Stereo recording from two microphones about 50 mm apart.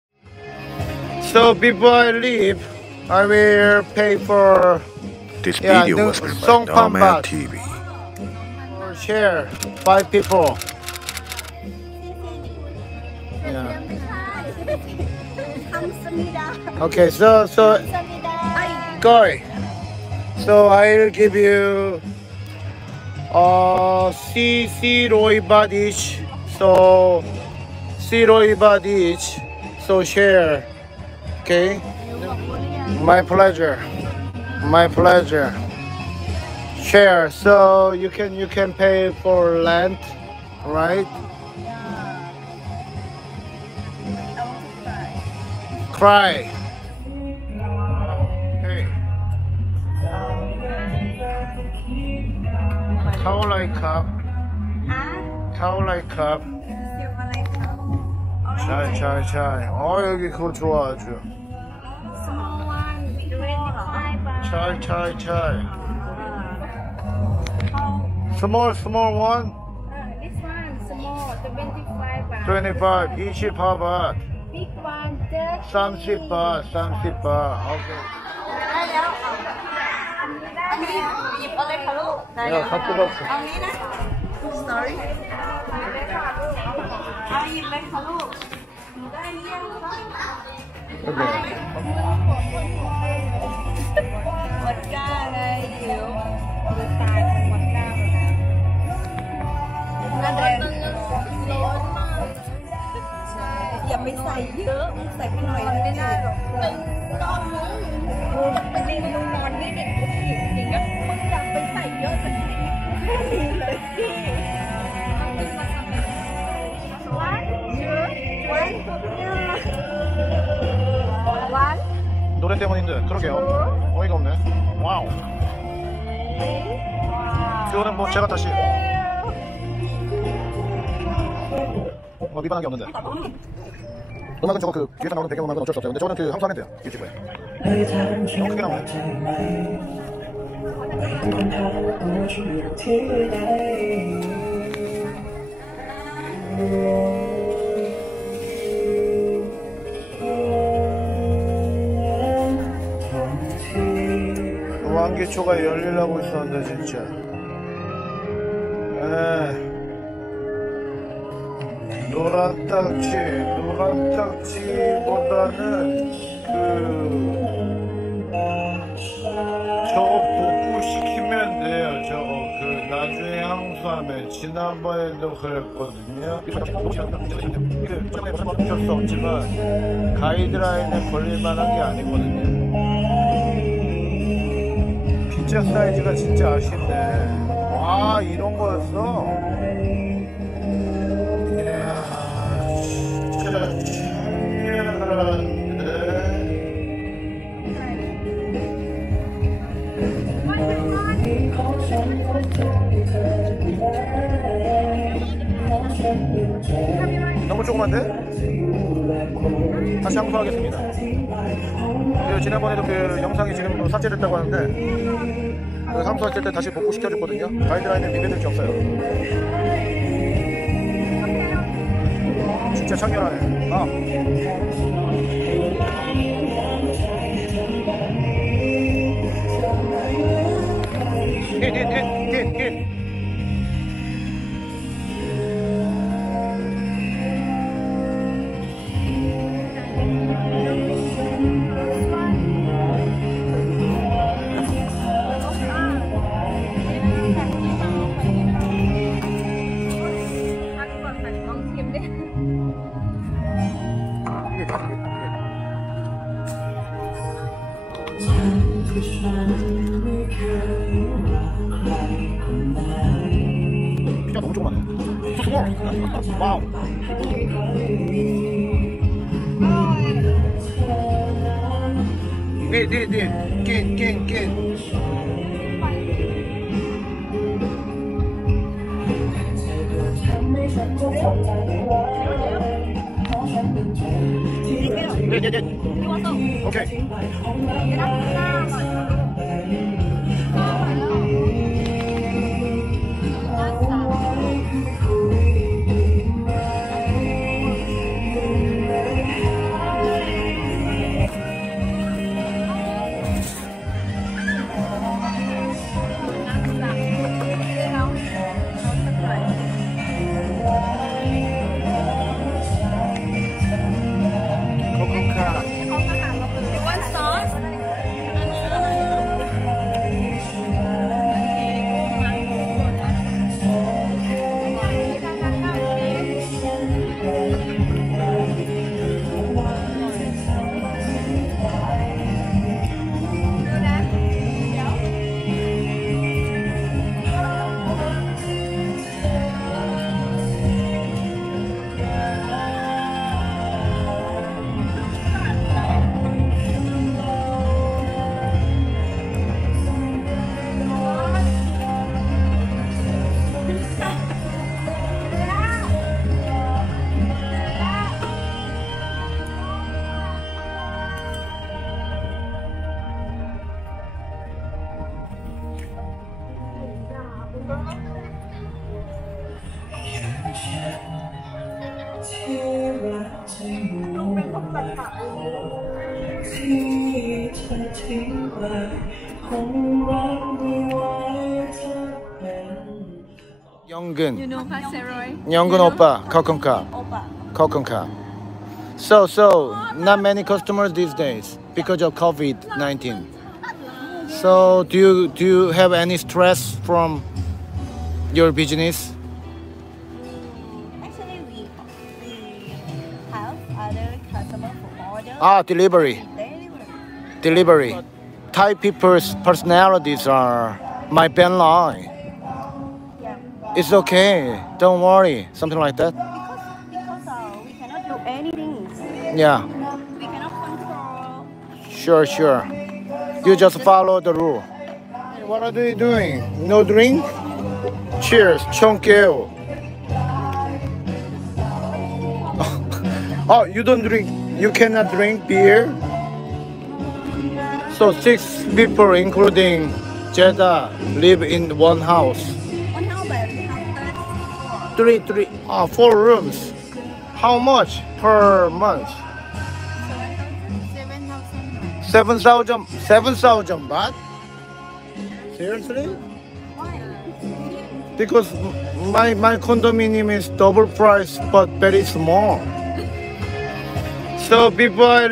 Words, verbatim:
So before I leave, I will pay for this yeah, video was made by Nomad T V. Or share five people. Yeah. Okay, so so Goy. So I'll give you uh C C Roy baht each. So C Roy baht each. So share. Okay. My pleasure. My pleasure. Share. So you can you can pay for land, right? Cry. Hey. Towel like cup. Towel like cup. 잘, 잘, 잘. 어, 여기 그거 좋아, 아주. 잘, 잘, 잘. Small, small one? This one, small, twenty-five baht. twenty-five, 이십오 baht. Big one, thirty. 삼십 baht, 삼십 baht. Okay. 야, 갖고 갔어. Sorry. Dạ phải xài dứa, xài cái nồi này đây này. Mình đi mình ngon đi để thì nó không làm phải xài dứa mình. 노래 때문인데 그러게요. 어이가 없네. 와우. 이거는 뭐 제가 다시 뭐 위반한 게 없는데. 음악은 저거 그 뒤에서 나오는 배경음악은 어쩔 수 없어요. 근데 저거는 그 함수하면 돼요. 유튜브에. 너무 크게 나오네. 왕기초가 열리려고 있었는데 진짜. 에이. 노란 딱지, 노란 딱지보다는 그 저거 복구시키면 돼요. 저거 그 나중에 항수하면 지난번에도 그랬거든요. 그 전에 어쩔 수 없지만 가이드라인에 걸릴만한 게 아니거든요. 피자 사이즈가 진짜 아쉽네. 와, 이런 거였어. 너무 조그만데? 다시 항소하겠습니다. 그 지난번에도 그 영상이 지금 삭제됐다고 하는데 그 항소할 때 다시 복구시켜줬거든요. 가이드라인에 미배될 게 없어요. 진짜 창렬하네. 아. 인, 인, 인, 인, 인. ลองชิมดิ比较浓重啊，这是味儿，哇哦！对对对，给给给。对对对 ，OK。ที่เธอทิ้งไปคงรักไม่ไหวจะเป็น 영근 You know Passeroy 영근 오빠 Kokonka Opa Kokonka So so not many customers these days because of COVID nineteen So do you do you have any stress from your business? Actually we we have other customers for order Ah delivery Delivery. Thai people's personalities are my band line. Yeah. It's okay. Don't worry. Something like that. Because, because uh, we cannot do anything. Yeah. We cannot control. Sure, sure. You just follow the rule. Hey, what are you doing? No drink? Cheers. Chongkeo. Oh, you don't drink. You cannot drink beer? So six people, including Jeddah, live in one house. One house, but we have three, three, ah, four rooms. How much per month? Seven thousand. Seven thousand. Seven thousand baht? Seriously? Why? Because my my condominium is double price, but very small. So people.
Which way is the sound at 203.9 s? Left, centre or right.
Centre.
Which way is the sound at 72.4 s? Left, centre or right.
Centre.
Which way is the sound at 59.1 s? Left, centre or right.
Centre.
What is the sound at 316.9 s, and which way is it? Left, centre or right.
Music, left.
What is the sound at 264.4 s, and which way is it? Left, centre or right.
Music, left.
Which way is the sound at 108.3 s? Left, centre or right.
Centre.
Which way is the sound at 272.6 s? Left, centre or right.
Centre.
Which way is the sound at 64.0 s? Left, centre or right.
Centre.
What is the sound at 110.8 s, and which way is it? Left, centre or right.
Music, centre.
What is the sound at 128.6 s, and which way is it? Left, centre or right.
Cat, right.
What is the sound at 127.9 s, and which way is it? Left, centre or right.
Speech, centre.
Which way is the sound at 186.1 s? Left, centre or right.
Centre.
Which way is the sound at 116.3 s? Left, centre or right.
Right.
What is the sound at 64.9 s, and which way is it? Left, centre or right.
Speech, centre.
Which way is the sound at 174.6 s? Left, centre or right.
Centre.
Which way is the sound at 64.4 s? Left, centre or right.
Centre.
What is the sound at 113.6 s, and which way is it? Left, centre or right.
Music, right.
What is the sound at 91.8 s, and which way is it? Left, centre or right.
A man's voice, centre.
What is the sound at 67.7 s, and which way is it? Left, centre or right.
Music, centre.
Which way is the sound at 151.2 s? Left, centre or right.
Left.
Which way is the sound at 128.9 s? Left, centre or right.
Right.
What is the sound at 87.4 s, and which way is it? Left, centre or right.
A woman's voice, left.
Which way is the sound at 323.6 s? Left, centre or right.
Centre.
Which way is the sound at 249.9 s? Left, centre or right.
Centre.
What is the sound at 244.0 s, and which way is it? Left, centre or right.
Music, centre.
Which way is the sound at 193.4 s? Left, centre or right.
Centre.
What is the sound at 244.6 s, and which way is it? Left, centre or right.
Music, centre.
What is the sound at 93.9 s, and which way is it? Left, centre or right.
Music, centre.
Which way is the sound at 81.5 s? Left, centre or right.
Centre.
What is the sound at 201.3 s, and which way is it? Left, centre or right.
Music, centre.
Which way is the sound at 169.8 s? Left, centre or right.
Centre.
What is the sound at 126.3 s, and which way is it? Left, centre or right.
Music, right.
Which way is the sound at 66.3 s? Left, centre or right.
Centre.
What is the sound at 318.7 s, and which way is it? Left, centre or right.
Music, centre.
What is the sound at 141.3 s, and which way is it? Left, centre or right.
Speech, right.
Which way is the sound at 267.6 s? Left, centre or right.
Centre.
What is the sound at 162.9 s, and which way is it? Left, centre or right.
Music, centre.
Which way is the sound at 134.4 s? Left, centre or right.
Centre.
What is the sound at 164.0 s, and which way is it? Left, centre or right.
Speech, centre.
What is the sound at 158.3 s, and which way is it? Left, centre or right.
Music, centre.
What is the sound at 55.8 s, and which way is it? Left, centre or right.
Speech, centre.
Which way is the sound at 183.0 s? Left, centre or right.
Centre.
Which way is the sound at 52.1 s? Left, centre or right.
Centre.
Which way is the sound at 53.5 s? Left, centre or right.
Centre.